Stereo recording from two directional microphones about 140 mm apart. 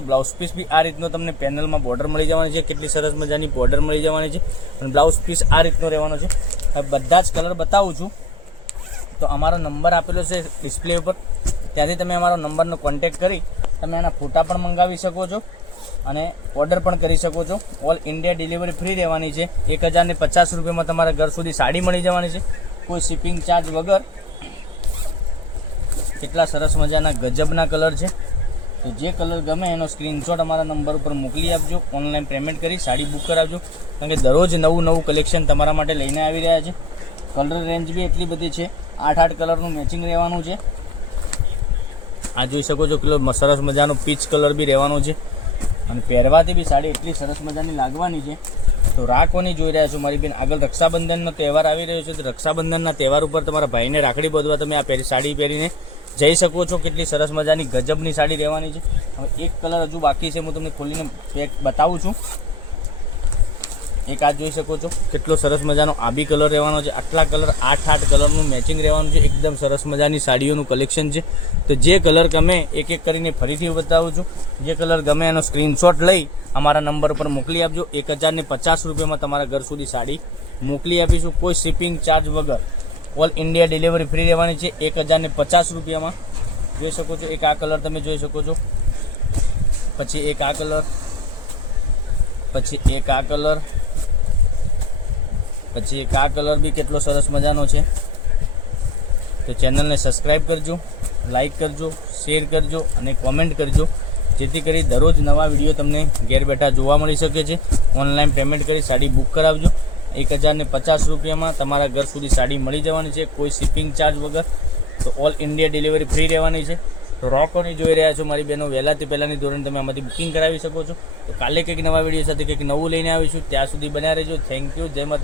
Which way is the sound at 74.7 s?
20° left (ahead or behind).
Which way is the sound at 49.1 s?
45° left (ahead or behind).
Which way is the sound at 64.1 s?
30° left (ahead or behind).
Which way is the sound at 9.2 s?
30° left (ahead or behind).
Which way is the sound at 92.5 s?
35° left (ahead or behind).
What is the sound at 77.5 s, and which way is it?
Speech, 25° left (ahead or behind).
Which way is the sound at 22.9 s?
40° left (ahead or behind).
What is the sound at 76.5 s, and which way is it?
A man's voice, 15° left (ahead or behind).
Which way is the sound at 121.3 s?
50° left (ahead or behind).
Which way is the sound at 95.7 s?
35° left (ahead or behind).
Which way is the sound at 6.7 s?
40° left (ahead or behind).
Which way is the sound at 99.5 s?
35° left (ahead or behind).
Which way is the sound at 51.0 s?
35° left (ahead or behind).